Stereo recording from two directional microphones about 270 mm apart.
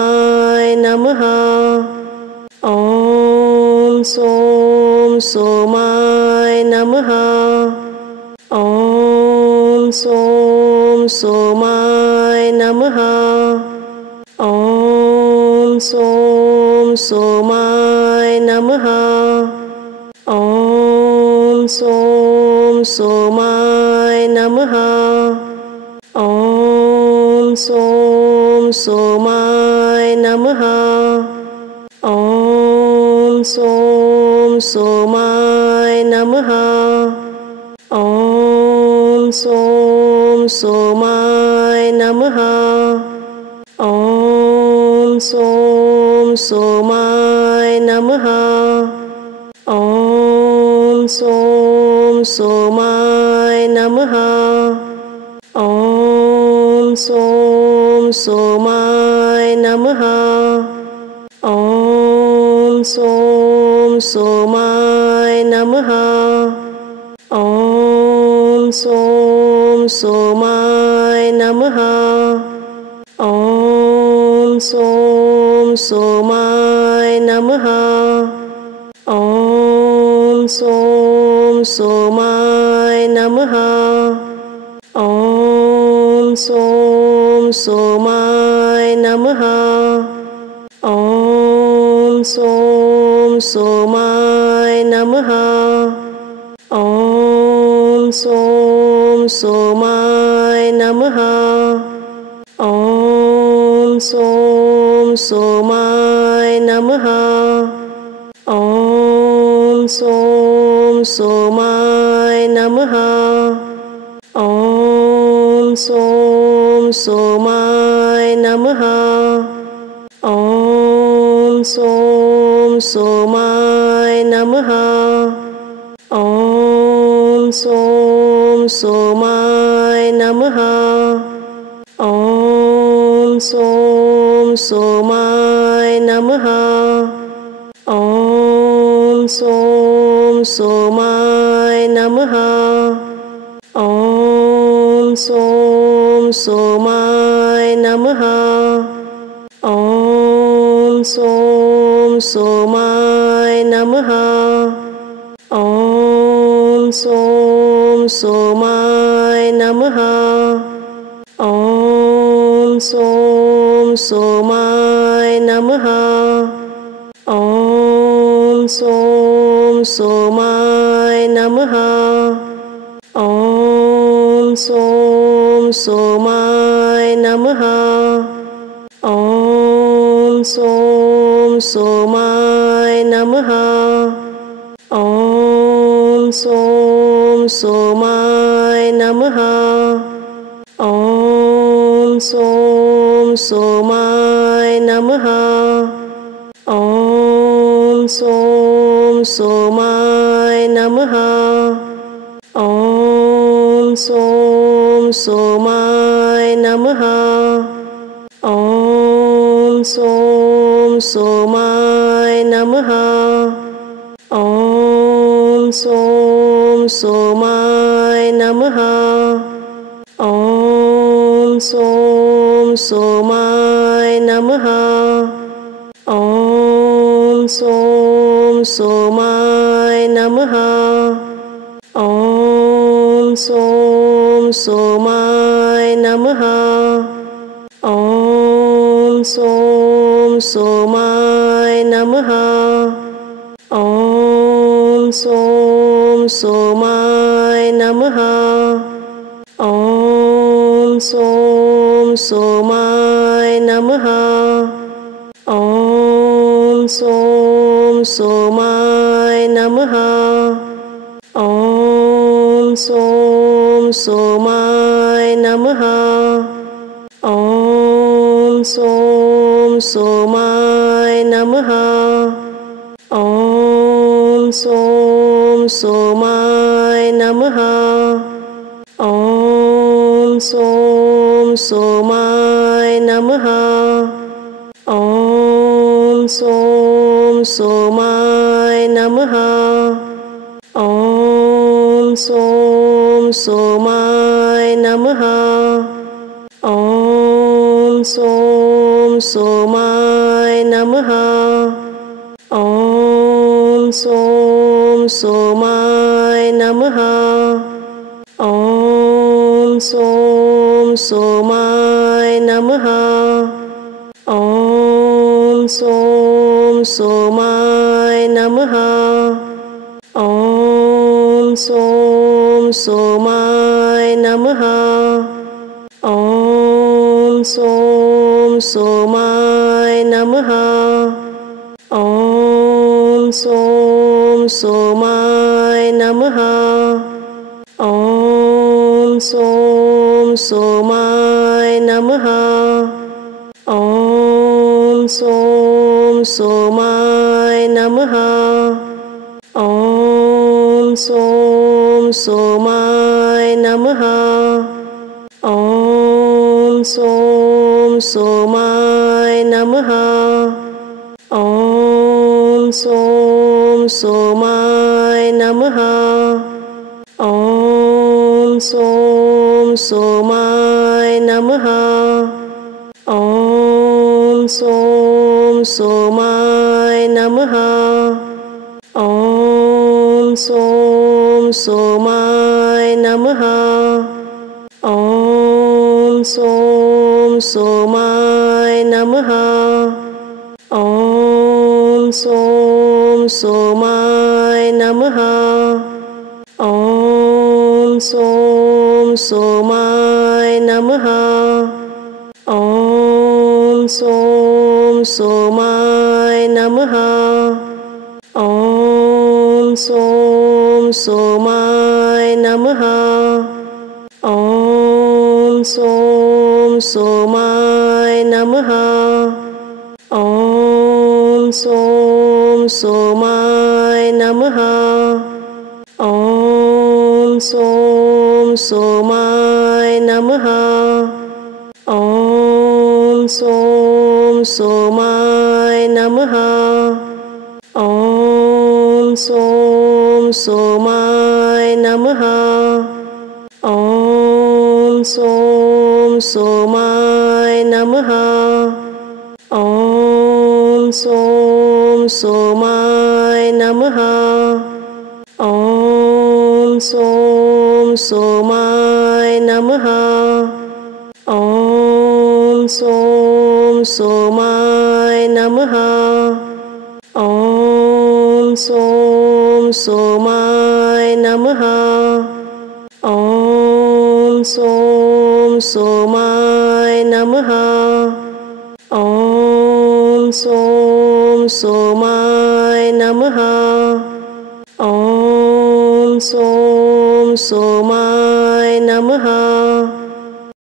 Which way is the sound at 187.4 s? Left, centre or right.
Right.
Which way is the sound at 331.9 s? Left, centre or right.
Right.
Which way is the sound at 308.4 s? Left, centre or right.
Right.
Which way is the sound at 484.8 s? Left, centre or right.
Right.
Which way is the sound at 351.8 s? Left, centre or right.
Right.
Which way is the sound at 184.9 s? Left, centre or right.
Right.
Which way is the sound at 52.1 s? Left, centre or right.
Right.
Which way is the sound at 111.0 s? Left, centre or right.
Right.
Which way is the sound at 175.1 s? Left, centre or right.
Right.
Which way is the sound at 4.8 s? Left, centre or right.
Right.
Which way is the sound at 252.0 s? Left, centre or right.
Right.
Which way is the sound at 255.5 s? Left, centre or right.
Right.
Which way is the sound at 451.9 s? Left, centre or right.
Right.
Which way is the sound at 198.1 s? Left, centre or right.
Right.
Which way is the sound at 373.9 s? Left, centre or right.
Right.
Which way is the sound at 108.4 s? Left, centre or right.
Right.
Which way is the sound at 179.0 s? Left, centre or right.
Right.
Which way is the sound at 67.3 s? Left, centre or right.
Right.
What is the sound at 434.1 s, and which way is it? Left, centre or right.
Mantra, right.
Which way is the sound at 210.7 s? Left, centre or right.
Right.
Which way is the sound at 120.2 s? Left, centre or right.
Right.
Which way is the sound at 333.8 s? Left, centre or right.
Centre.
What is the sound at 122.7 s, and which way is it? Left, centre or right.
Mantra, right.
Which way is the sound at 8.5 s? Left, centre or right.
Right.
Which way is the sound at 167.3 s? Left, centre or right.
Right.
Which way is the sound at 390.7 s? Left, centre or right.
Right.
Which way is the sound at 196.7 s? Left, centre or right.
Right.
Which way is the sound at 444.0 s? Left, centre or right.
Right.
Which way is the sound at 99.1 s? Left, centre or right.
Right.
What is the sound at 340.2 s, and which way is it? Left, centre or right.
Music, right.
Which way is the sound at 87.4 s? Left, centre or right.
Right.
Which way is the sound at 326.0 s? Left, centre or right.
Right.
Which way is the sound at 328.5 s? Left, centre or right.
Right.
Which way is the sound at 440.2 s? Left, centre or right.
Right.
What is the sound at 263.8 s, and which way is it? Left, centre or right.
Mantra, right.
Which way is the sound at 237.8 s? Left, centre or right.
Right.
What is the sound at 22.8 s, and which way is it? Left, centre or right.
Mantra, right.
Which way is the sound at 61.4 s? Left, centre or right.
Right.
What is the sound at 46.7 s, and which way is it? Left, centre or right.
Mantra, right.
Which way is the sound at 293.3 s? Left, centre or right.
Right.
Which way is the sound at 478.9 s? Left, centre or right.
Right.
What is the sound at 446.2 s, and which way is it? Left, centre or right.
Mantra, right.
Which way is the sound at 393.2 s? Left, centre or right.
Right.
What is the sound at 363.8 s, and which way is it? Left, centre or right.
Mantra, right.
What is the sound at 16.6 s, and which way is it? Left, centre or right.
Mantra, right.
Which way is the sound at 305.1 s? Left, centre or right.
Right.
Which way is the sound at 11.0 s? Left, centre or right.
Right.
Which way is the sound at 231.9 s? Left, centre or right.
Right.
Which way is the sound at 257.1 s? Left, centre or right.
Right.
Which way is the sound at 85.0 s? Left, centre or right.
Right.